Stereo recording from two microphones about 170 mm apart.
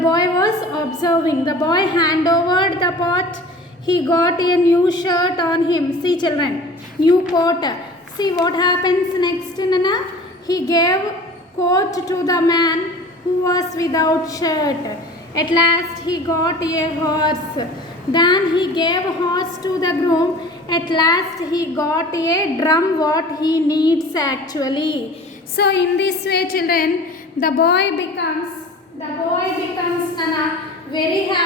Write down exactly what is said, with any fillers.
boy was observing. The boy handed over the pot. He got a new shirt on him. See children, new coat. See what happens next, Nana? He gave coat to the man who was without shirt. At last he got a horse. Then he gave horse to the groom. At last he got a drum, what he needs actually. So in this way children, the boy becomes, the boy becomes Nana very happy.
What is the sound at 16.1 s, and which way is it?
A woman's voice, 20° left (ahead or behind).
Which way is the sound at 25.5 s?
85° left.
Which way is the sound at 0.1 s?
20° left (ahead or behind).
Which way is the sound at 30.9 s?
30° left (ahead or behind).